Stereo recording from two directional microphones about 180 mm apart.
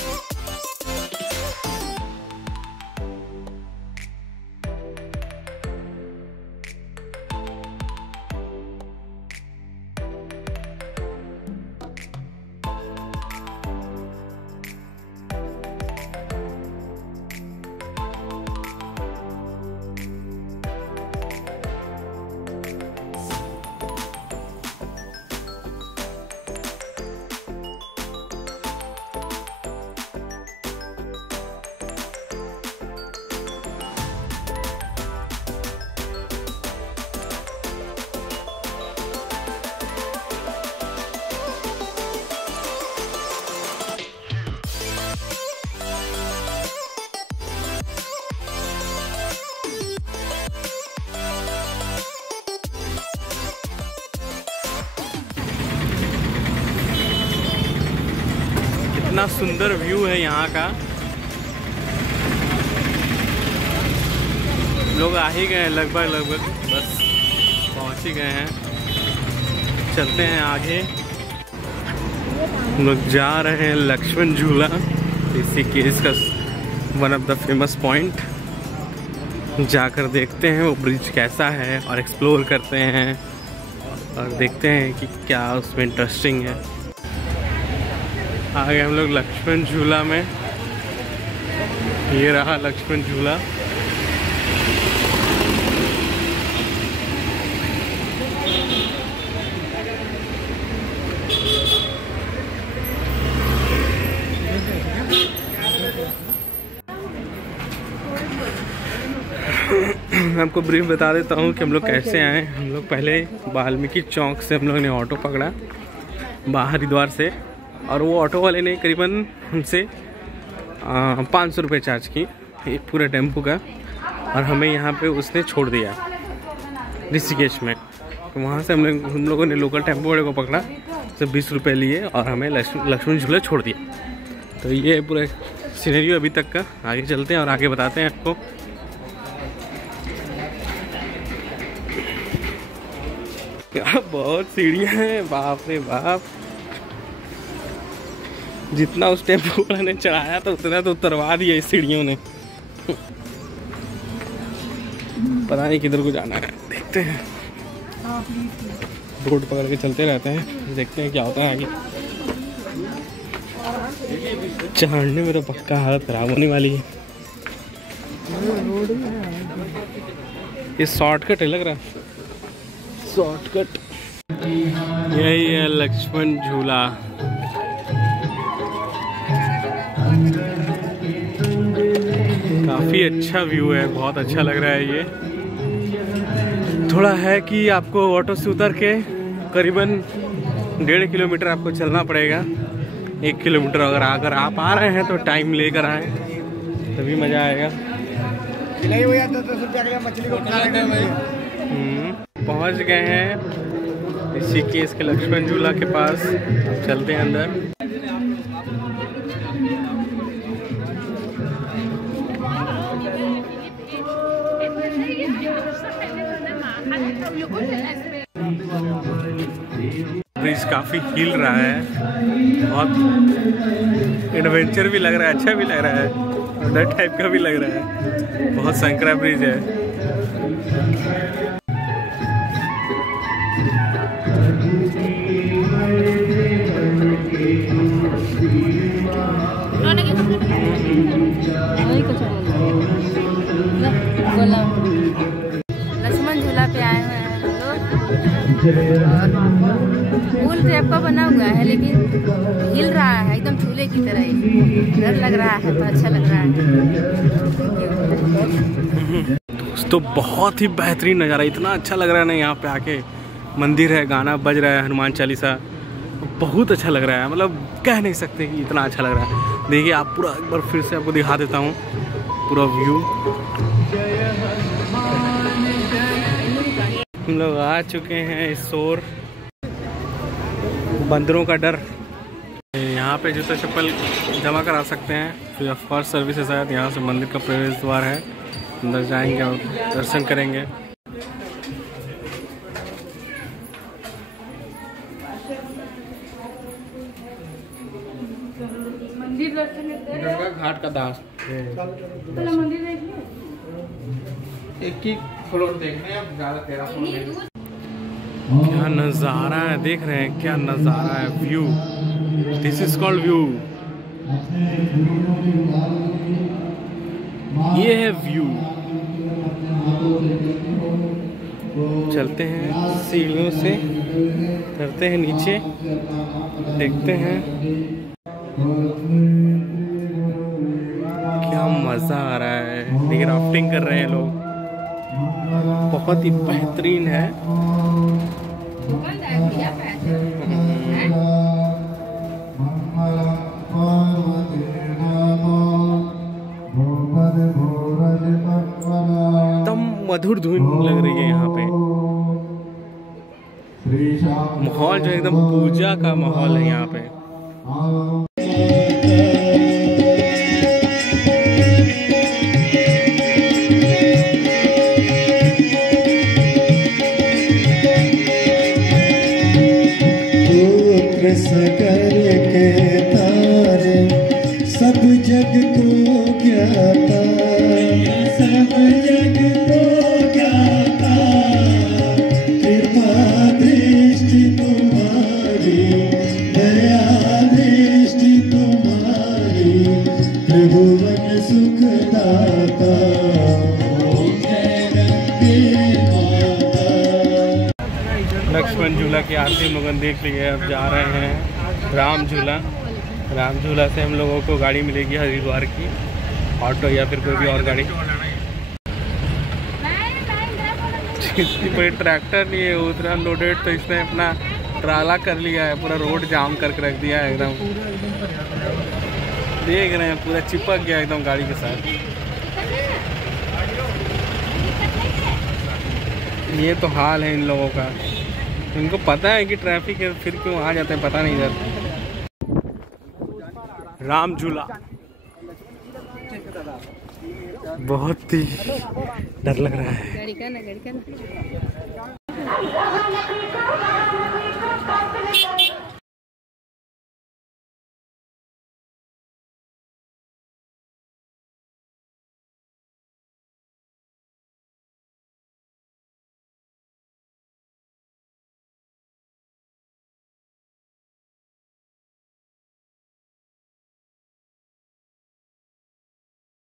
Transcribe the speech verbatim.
कितना सुंदर व्यू है यहाँ का। लोग आ ही गए हैं लगभग लगभग, बस पहुँच ही गए हैं। चलते हैं आगे। हम लोग जा रहे हैं लक्ष्मण झूला, इसी के इसका one of the famous point. जाकर देखते हैं वो ब्रिज कैसा है और एक्सप्लोर करते हैं और देखते हैं कि क्या उसमें इंटरेस्टिंग है। आगे हम लोग लक्ष्मण झूला में, ये रहा लक्ष्मण झूला। आपको ब्रीफ बता देता हूँ कि हम लोग कैसे आए। हम लोग पहले वाल्मीकि चौक से हम लोग ने ऑटो पकड़ा बाहर हरिद्वार से, और वो ऑटो वाले ने करीबन हमसे पाँच सौ रुपये चार्ज की एक पूरे टेम्पो का, और हमें यहाँ पे उसने छोड़ दिया ऋषिकेश में। तो वहाँ से हम लोग हम लोगों ने लोकल टेम्पो वाले को पकड़ा, तो बीस रुपये लिए और हमें लक्ष्मण झूला छोड़ दिया। तो ये पूरा सीनरियो अभी तक का। आगे चलते हैं और आगे बताते हैं आपको। बहुत सीढ़ियाँ हैं, बाप रे बाप। जितना उस टेम्पो वाले ने चढ़ाया था उतना तो उतरवा दिया इस सीढ़ियों ने। पता नहीं किधर को जाना है, देखते हैं। रोड पकड़ के चलते रहते हैं, देखते हैं क्या होता है आगे। चढ़ने में तो पक्का हालत खराब होने वाली है। ये शॉर्टकट है लग रहा है, शॉर्टकट। यही है लक्ष्मण झूला। काफ़ी अच्छा व्यू है, बहुत अच्छा लग रहा है ये। थोड़ा है कि आपको ऑटो से उतर के करीबन डेढ़ किलोमीटर आपको चलना पड़ेगा। एक किलोमीटर अगर अगर आप आ रहे हैं तो टाइम लेकर आए, तभी मज़ा आएगा। पहुंच गए हैं ऋषिकेश के लक्ष्मण झूला के पास। अब चलते हैं अंदर। ब्रिज काफी हिल रहा है, बहुत एडवेंचर भी लग रहा है, अच्छा भी लग रहा है, डर टाइप का भी लग रहा है। बहुत संकरा ब्रिज है। लक्ष्मण झूला पे आए हुए हैं हम लोग। पुल टाइप का बना हुआ है लेकिन हिल रहा है एकदम झूले की तरह ही, डर लग रहा है पर अच्छा लग रहा है। तो बहुत ही बेहतरीन नज़ारा, इतना अच्छा लग रहा है ना यहाँ पे आके। मंदिर है, गाना बज रहा है हनुमान चालीसा, बहुत अच्छा लग रहा है, मतलब कह नहीं सकते कि इतना अच्छा लग रहा है। देखिए आप पूरा एक बार फिर से आपको दिखा देता हूँ पूरा व्यू। हम लोग आ चुके हैं शोर, बंदरों का डर। यहाँ पे जूता चप्पल जमा करा सकते हैं, फिर ऑफ कोर्स सर्विस है शायद। यहाँ से मंदिर का प्रवेश द्वार है, अंदर जाएंगे और दर्शन करेंगे। मंदिर दर्शन गंगा घाट का दास मंदिर एक ही फ्लोर देखने हैं, ज़्यादा तेरह फ्लोर। क्या नज़ारा है, देख रहे हैं क्या नज़ारा है, view. This is called view. ये है व्यू। चलते हैं सीढ़ियों से, उतरते हैं नीचे, देखते हैं क्या मज़ा आ रहा है। देखिए राफ्टिंग कर रहे हैं लोग, बहुत ही बेहतरीन है। एकदम मधुर धुन लग रही है यहाँ पे। माहौल जो एकदम पूजा का माहौल है यहाँ पे। करके तारे सब जग को ज्ञाता, सब जग को ज्ञाता, कृपा दृष्टि तुम्हारी, दया दृष्टि तुम्हारी, त्रिभुवन सुखदाता। लक्ष्मण झूला की आरती हम लोगों ने देख ली है। अब जा रहे हैं राम झूला। राम झूला से हम लोगों को गाड़ी मिलेगी हरिद्वार की, ऑटो या फिर कोई भी और गाड़ी। कोई ट्रैक्टर नहीं है उतना लोडेड, तो इसने अपना ट्राला कर लिया है, पूरा रोड जाम करके रख दिया है एकदम। देख रहे हैं पूरा चिपक गया एकदम गाड़ी के साथ। ये तो हाल है इन लोगों का। इनको पता है कि ट्रैफिक है, फिर क्यों आ जाते हैं पता नहीं जाता। राम झूला बहुत ही डर लग रहा है।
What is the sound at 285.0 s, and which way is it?
Speech, 10° left (ahead or behind).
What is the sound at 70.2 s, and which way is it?
Speech, 15° left (ahead or behind).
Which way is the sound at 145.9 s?
15° left (ahead or behind).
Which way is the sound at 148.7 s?
20° left (ahead or behind).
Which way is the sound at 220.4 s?
Centre (ahead or behind).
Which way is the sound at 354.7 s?
10° left (ahead or behind).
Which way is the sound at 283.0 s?
Centre (ahead or behind).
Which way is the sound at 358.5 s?
90° left.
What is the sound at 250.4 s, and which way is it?
Speech, 10° left (ahead or behind).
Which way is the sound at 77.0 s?
5° left (ahead or behind).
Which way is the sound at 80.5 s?
5° left (ahead or behind).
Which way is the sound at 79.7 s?
15° left (ahead or behind).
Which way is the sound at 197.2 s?
25° left (ahead or behind).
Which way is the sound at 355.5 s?
35° left (ahead or behind).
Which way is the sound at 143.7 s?
10° left (ahead or behind).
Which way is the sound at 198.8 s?
45° left (ahead or behind).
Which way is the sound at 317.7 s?
5° left (ahead or behind).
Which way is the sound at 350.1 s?
25° left (ahead or behind).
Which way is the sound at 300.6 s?
70° left (ahead or behind).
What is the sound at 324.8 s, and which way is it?
A man's voice, 15° left (ahead or behind).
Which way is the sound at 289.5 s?
20° right (ahead or behind).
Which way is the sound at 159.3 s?
35° left (ahead or behind).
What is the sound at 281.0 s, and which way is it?
Speech, 20° left (ahead or behind).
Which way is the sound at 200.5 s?
30° left (ahead or behind).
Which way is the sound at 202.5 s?
10° left (ahead or behind).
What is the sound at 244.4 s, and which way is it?
Speech, 30° left (ahead or behind).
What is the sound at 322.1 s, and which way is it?
A man's voice, 10° left (ahead or behind).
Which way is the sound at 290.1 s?
Centre (ahead or behind).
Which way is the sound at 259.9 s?
Centre (ahead or behind).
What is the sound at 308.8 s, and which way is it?
A man's voice, centre (ahead or behind).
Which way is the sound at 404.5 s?
10° left (ahead or behind).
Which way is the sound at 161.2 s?
35° left (ahead or behind).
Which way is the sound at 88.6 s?
Centre (ahead or behind).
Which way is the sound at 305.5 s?
55° left (ahead or behind).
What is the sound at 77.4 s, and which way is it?
Speech, 15° left (ahead or behind).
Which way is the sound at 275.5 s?
55° left (ahead or behind).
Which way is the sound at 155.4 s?
20° left (ahead or behind).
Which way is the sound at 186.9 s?
Centre (ahead or behind).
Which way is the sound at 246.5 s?
15° left (ahead or behind).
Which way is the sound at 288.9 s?
5° left (ahead or behind).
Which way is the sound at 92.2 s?
5° right (ahead or behind).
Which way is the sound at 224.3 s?
5° left (ahead or behind).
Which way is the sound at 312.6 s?
Centre (ahead or behind).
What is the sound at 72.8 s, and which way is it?
Speech, 10° left (ahead or behind).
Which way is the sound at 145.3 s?
Centre (ahead or behind).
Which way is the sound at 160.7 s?
25° left (ahead or behind).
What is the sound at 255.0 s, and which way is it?
Speech, 15° left (ahead or behind).